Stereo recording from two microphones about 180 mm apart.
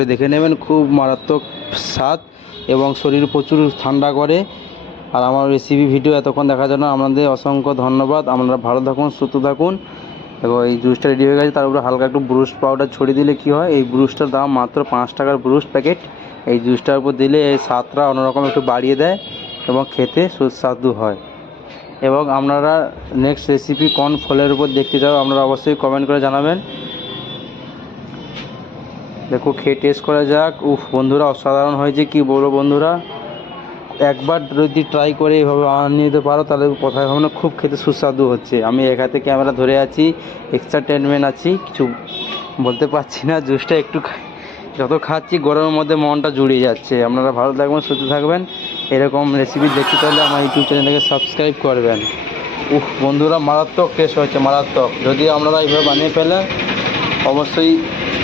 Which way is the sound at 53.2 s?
10° left (ahead or behind).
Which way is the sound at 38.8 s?
15° left (ahead or behind).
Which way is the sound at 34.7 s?
35° left (ahead or behind).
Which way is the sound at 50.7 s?
20° left (ahead or behind).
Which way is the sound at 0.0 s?
55° left (ahead or behind).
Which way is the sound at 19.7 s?
15° left (ahead or behind).